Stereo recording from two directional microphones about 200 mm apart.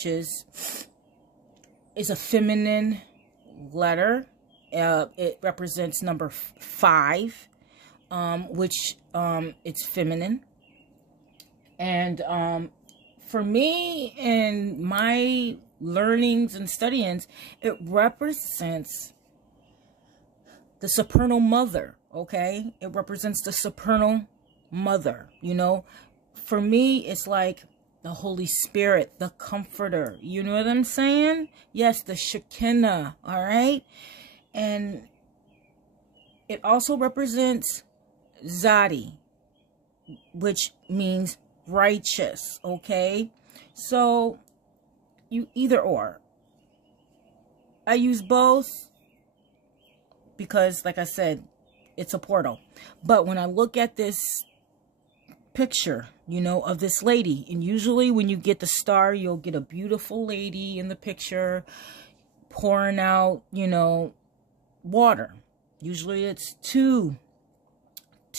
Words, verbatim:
is is a feminine letter. Uh, it represents number five, um, which um, it's feminine. And um, for me, in my learnings and studyings, it represents the supernal mother, okay? It represents the supernal mother, you know? For me, it's like the Holy Spirit, the comforter. You know what I'm saying? Yes, the Shekinah, all right? And it also represents Zadi, which means righteous, okay? So, you either or. I use both because, like I said, it's a portal. But when I look at this picture, you know, of this lady, and usually when you get the star, you'll get a beautiful lady in the picture pouring out, you know, water. Usually it's two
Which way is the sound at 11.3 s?
45° right (ahead or behind).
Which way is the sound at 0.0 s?
55° right (ahead or behind).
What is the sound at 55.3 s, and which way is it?
Speech, 60° right (ahead or behind).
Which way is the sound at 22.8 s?
55° right (ahead or behind).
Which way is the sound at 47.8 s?
60° right (ahead or behind).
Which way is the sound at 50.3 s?
60° right (ahead or behind).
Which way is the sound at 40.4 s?
60° right (ahead or behind).